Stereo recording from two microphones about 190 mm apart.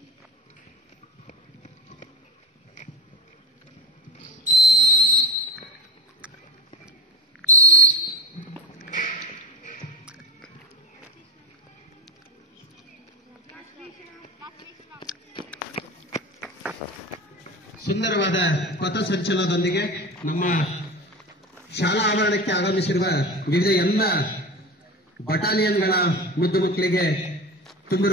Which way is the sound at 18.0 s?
70° left (ahead or behind).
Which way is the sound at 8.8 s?
40° left (ahead or behind).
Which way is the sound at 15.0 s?
25° left (ahead or behind).